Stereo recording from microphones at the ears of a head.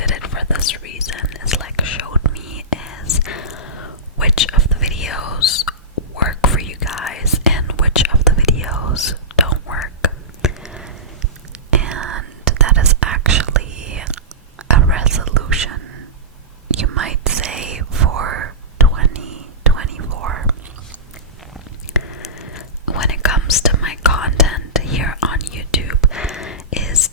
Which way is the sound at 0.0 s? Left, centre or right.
Left.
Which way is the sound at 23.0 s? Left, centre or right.
Left.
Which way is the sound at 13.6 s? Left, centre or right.
Right.